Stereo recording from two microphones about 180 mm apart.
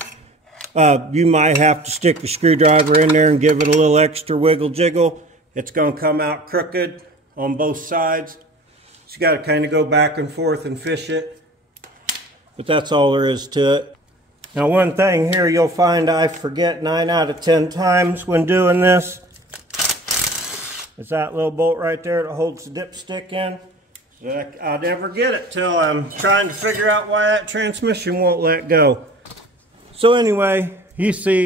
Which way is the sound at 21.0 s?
15° right (ahead or behind).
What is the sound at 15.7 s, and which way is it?
A man's voice, 20° right (ahead or behind).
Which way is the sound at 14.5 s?
10° right (ahead or behind).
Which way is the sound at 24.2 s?
50° right (ahead or behind).